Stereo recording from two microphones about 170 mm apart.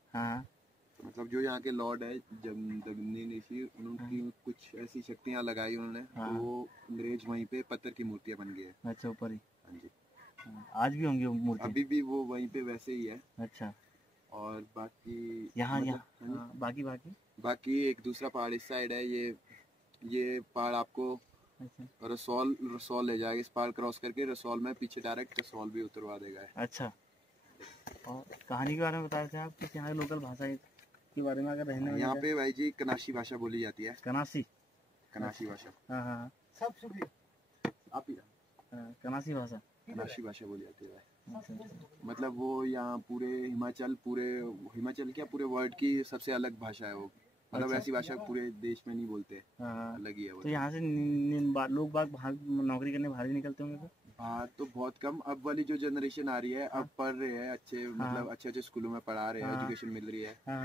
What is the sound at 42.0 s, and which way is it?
Speech, 30° right (ahead or behind).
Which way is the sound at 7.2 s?
35° right (ahead or behind).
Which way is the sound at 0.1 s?
20° left (ahead or behind).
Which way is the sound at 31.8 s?
25° right (ahead or behind).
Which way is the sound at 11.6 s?
30° right (ahead or behind).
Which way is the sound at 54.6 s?
30° right (ahead or behind).